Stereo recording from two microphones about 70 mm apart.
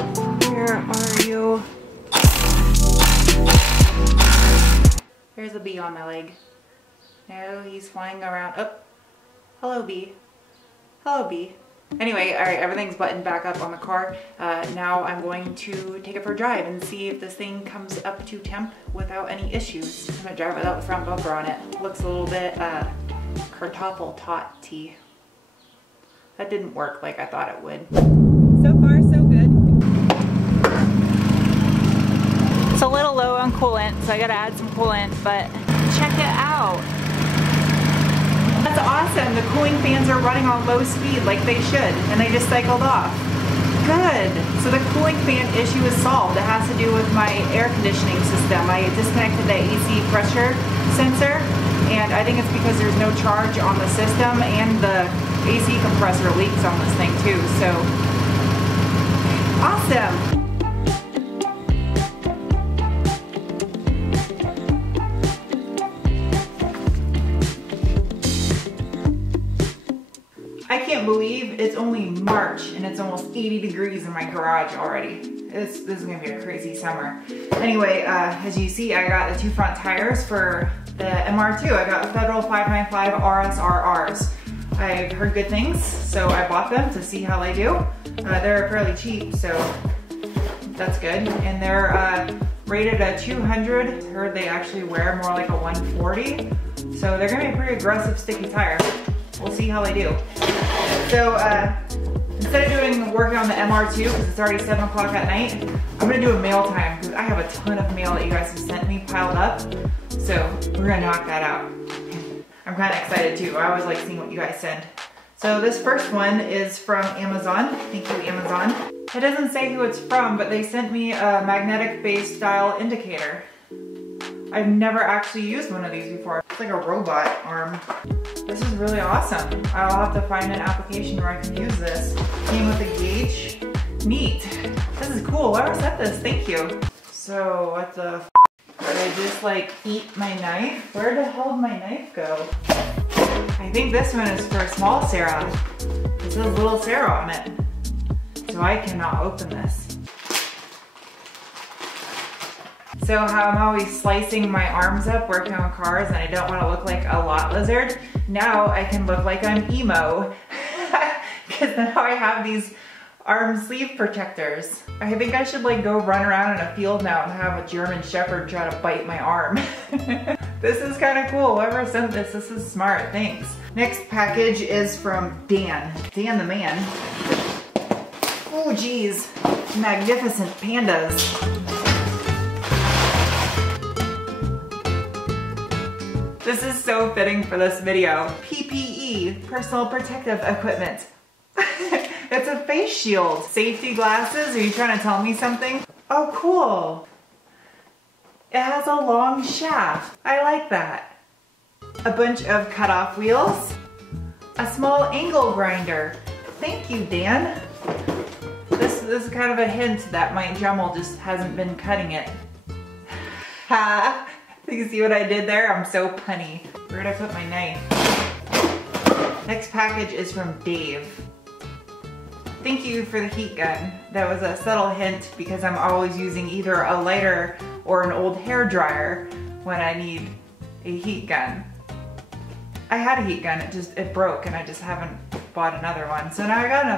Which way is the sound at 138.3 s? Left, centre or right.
Centre.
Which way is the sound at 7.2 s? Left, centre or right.
Centre.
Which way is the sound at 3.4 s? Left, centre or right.
Centre.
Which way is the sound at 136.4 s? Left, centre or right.
Centre.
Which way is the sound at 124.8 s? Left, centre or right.
Centre.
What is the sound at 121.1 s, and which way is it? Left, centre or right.
Speech, centre.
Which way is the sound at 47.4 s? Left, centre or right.
Centre.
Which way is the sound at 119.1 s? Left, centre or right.
Centre.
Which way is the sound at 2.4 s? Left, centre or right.
Centre.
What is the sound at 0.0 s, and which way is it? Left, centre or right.
Music, centre.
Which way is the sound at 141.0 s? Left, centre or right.
Centre.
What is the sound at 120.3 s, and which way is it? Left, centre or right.
Speech, centre.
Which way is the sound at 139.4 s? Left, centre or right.
Centre.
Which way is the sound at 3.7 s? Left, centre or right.
Centre.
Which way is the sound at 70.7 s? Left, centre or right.
Centre.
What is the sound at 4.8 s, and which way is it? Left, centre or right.
Music, centre.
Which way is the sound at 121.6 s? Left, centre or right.
Centre.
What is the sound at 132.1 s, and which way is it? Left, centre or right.
Music, centre.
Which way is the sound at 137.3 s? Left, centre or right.
Centre.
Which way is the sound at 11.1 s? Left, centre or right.
Centre.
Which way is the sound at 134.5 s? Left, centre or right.
Centre.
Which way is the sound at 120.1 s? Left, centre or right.
Centre.